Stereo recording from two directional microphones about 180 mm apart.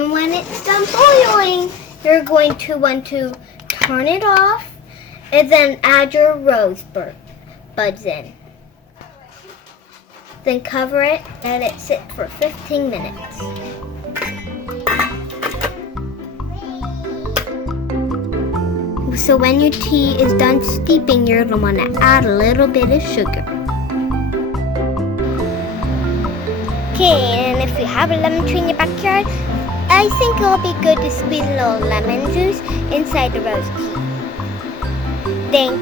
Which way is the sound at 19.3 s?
55° left (ahead or behind).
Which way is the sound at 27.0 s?
5° right (ahead or behind).